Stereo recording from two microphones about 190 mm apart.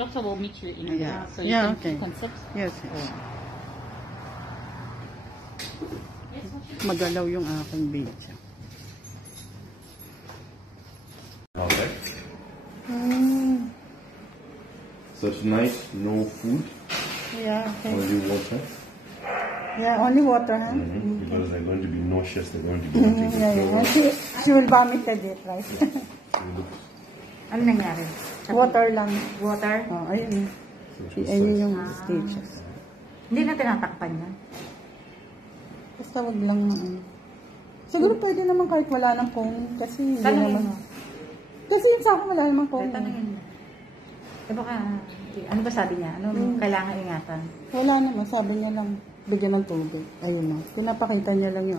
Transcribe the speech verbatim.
Doctor will meet you in a yeah. So you yeah, can, okay. you can sit. Yes, yes. Yeah. Magalaw yung aking video. Okay. Mm. So tonight, no food? Yeah, okay. Only water? Yeah, only water, huh? Mm-hmm. Okay. Because they're going to be nauseous, they're going to be mm-hmm. wanting yeah, yeah. She, she will vomit a bit, right? Ano nangyari? Water lang. Water? Oh, ayun. So, ayun yung ah. stages. Hindi na tinatakpan yan? Basta wag lang. Uh, siguro pwede naman kahit wala ng phone. Kasi hindi naman. Mo? Kasi yun sa akin wala naman phone. Tanungin mo. Eh baka, ano ba sabi niya? Ano hmm. kailangan ingatan? Wala naman. Sabi niya lang, bigyan ng tubig. Ayun na. Pinapakita niya lang yung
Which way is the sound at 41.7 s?
15° left (ahead or behind).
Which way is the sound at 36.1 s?
20° left (ahead or behind).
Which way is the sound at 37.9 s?
20° left (ahead or behind).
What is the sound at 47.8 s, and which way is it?
A woman's voice, 20° left (ahead or behind).